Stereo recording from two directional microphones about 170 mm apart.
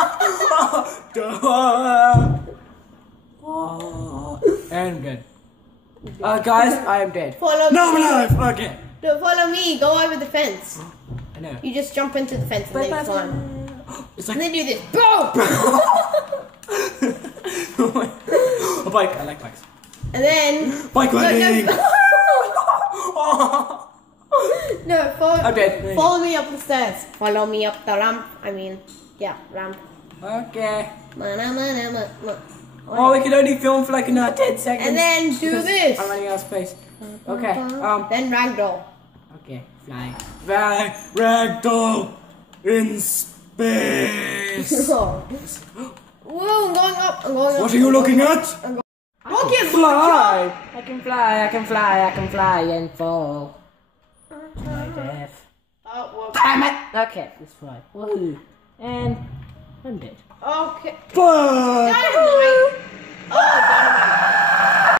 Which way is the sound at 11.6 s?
50° right (ahead or behind).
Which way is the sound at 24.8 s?
55° right (ahead or behind).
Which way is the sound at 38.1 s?
55° right (ahead or behind).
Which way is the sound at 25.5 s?
Centre (ahead or behind).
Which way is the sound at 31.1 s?
60° right (ahead or behind).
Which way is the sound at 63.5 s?
10° left (ahead or behind).